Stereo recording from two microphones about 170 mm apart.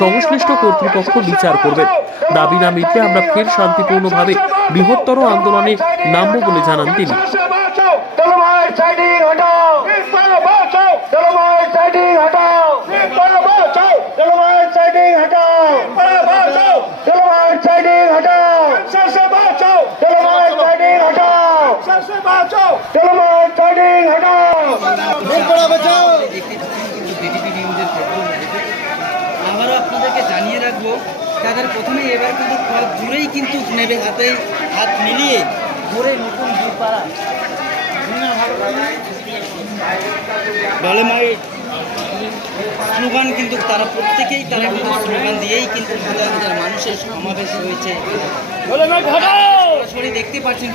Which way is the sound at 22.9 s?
55° right (ahead or behind).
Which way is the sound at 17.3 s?
60° right (ahead or behind).